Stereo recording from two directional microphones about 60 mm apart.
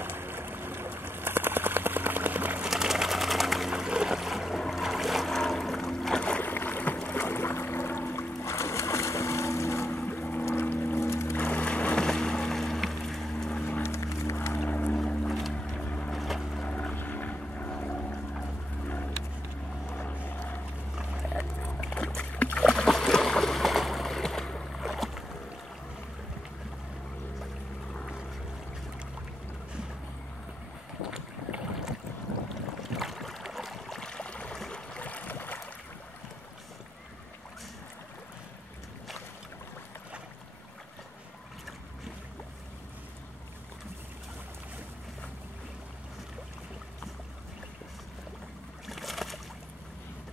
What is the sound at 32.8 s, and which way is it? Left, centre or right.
Boat, centre.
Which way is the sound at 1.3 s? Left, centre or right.
Right.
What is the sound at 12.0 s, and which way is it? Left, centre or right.
Boat, centre.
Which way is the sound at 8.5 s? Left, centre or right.
Left.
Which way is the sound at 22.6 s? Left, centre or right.
Centre.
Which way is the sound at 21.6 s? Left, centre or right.
Left.